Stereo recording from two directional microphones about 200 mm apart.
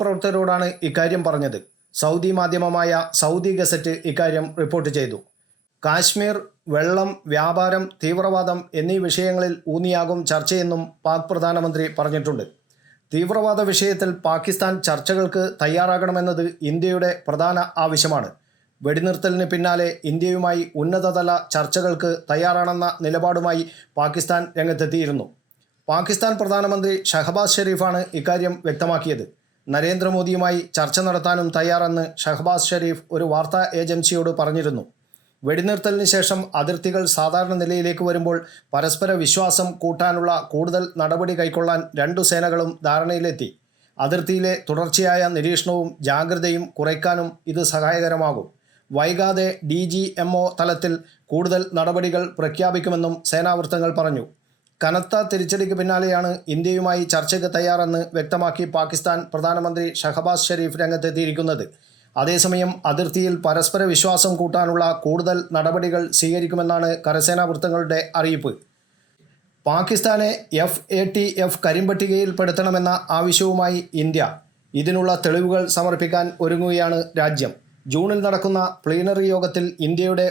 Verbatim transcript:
പ്രവർത്തകരോടാണ് ഇക്കാര്യം പറഞ്ഞത്. സൗദി മാധ്യമമായ സൗദി ഗസറ്റ് ഇക്കാര്യം റിപ്പോർട്ട് ചെയ്തു. കാശ്മീർ, വെള്ളം, വ്യാപാരം, തീവ്രവാദം എന്നീ വിഷയങ്ങളിൽ ഊന്നിയാകും ചർച്ചയെന്നും പാക് പ്രധാനമന്ത്രി പറഞ്ഞിട്ടുണ്ട്. തീവ്രവാദ വിഷയത്തിൽ പാകിസ്ഥാൻ ചർച്ചകൾക്ക് തയ്യാറാകണമെന്നത് ഇന്ത്യയുടെ പ്രധാന ആവശ്യമാണ്. വെടിനിർത്തലിന് പിന്നാലെ ഇന്ത്യയുമായി ഉന്നതതല ചർച്ചകൾക്ക് തയ്യാറാണെന്ന നിലപാടുമായി പാകിസ്ഥാൻ രംഗത്തെത്തിയിരുന്നു. പാകിസ്ഥാൻ പ്രധാനമന്ത്രി ഷഹബാസ് ഷെരീഫാണ് ഇക്കാര്യം വ്യക്തമാക്കിയത്. നരേന്ദ്രമോദിയുമായി ചർച്ച നടത്താനും തയ്യാറെന്ന് ഷഹബാസ് ഷെരീഫ് ഒരു വാർത്താ ഏജൻസിയോട് പറഞ്ഞിരുന്നു. വെടിനിർത്തലിന് ശേഷം അതിർത്തികൾ സാധാരണ നിലയിലേക്ക് വരുമ്പോൾ പരസ്പര വിശ്വാസം കൂട്ടാനുള്ള കൂടുതൽ നടപടി കൈക്കൊള്ളാൻ രണ്ടു സേനകളും ധാരണയിലെത്തി. അതിർത്തിയിലെ തുടർച്ചയായ നിരീക്ഷണവും ജാഗ്രതയും കുറയ്ക്കാനും ഇത് സഹായകരമാകും. വൈകാതെ ഡി ജി എം ഒ തലത്തിൽ കൂടുതൽ നടപടികൾ പ്രഖ്യാപിക്കുമെന്നും സേനാവൃത്തങ്ങൾ പറഞ്ഞു. കനത്ത തിരിച്ചടിക്ക് പിന്നാലെയാണ് ഇന്ത്യയുമായി ചർച്ചയ്ക്ക് തയ്യാറെന്ന് വ്യക്തമാക്കി പാകിസ്ഥാൻ പ്രധാനമന്ത്രി ഷഹബാസ് ഷെരീഫ് രംഗത്തെത്തിയിരിക്കുന്നത്. അതേസമയം അതിർത്തിയിൽ പരസ്പര വിശ്വാസം കൂട്ടാനുള്ള കൂടുതൽ നടപടികൾ സ്വീകരിക്കുമെന്നാണ് കരസേനാ വൃത്തങ്ങളുടെ അറിയിപ്പ്. പാകിസ്ഥാനെ എഫ് എ ടി എഫ് കരിമ്പട്ടികയിൽപ്പെടുത്തണമെന്ന ആവശ്യവുമായി ഇന്ത്യ. ഇതിനുള്ള തെളിവുകൾ സമർപ്പിക്കാൻ ഒരുങ്ങുകയാണ് രാജ്യം. ജൂണിൽ നടക്കുന്ന പ്ലീനറി യോഗത്തിൽ ഇന്ത്യയുടെ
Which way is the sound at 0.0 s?
20° right (ahead or behind).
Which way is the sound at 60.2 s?
20° right (ahead or behind).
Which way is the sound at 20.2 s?
20° right (ahead or behind).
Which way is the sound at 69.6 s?
20° right (ahead or behind).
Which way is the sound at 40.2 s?
20° right (ahead or behind).